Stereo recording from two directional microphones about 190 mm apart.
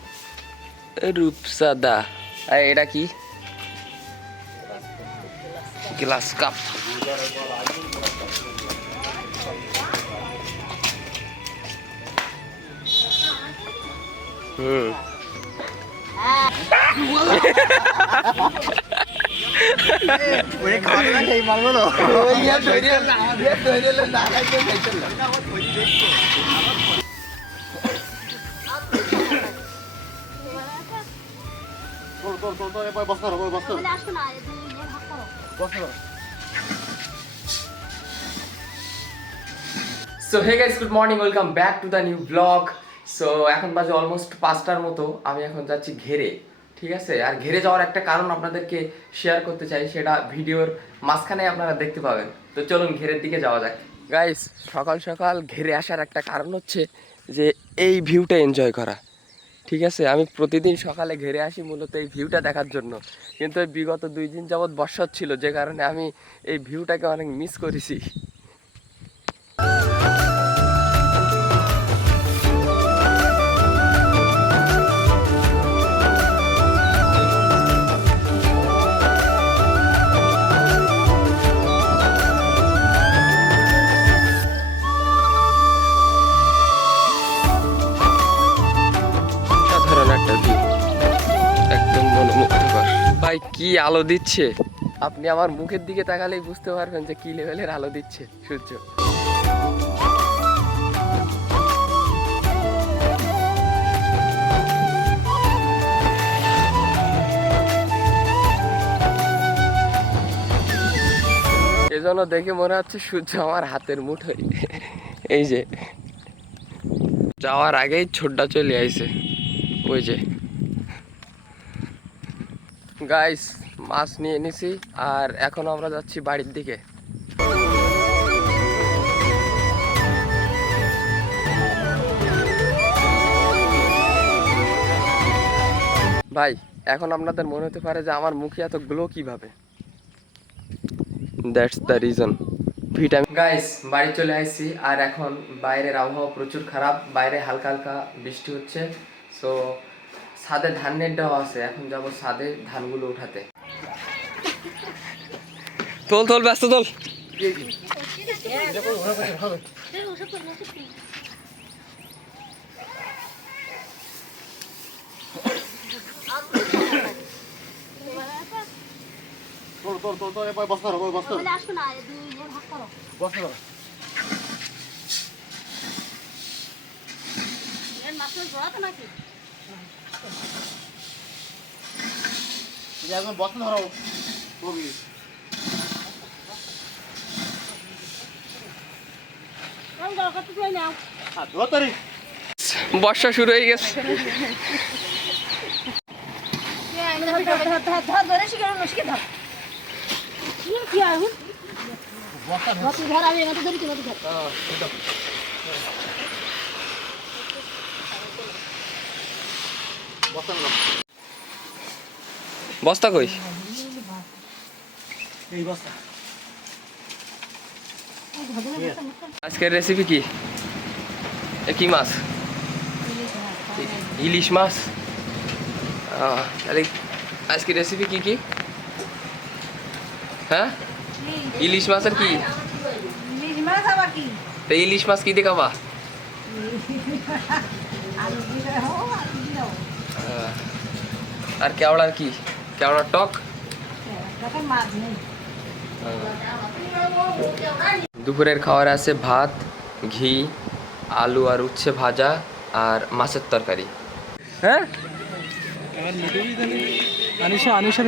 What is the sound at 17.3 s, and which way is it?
Speech, 10° right (ahead or behind).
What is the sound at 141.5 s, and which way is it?
Speech, 5° right (ahead or behind).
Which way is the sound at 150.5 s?
10° right (ahead or behind).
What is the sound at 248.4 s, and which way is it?
Speech, 5° right (ahead or behind).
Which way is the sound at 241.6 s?
Centre (ahead or behind).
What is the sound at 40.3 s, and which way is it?
Speech, 5° right (ahead or behind).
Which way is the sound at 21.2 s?
30° right (ahead or behind).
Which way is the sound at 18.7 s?
25° right (ahead or behind).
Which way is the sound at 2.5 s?
20° right (ahead or behind).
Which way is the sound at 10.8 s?
45° right (ahead or behind).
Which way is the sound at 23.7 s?
25° right (ahead or behind).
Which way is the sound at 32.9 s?
Centre (ahead or behind).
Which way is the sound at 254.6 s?
15° right (ahead or behind).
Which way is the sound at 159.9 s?
75° right (ahead or behind).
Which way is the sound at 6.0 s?
10° right (ahead or behind).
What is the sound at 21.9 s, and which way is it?
Speech, centre (ahead or behind).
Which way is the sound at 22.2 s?
20° right (ahead or behind).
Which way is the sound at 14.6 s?
Centre (ahead or behind).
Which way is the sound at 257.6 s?
30° right (ahead or behind).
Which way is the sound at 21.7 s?
20° right (ahead or behind).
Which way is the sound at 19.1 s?
5° right (ahead or behind).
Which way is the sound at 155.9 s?
20° right (ahead or behind).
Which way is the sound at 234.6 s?
5° right (ahead or behind).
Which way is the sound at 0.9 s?
Centre (ahead or behind).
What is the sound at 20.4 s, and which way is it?
Speech, 10° right (ahead or behind).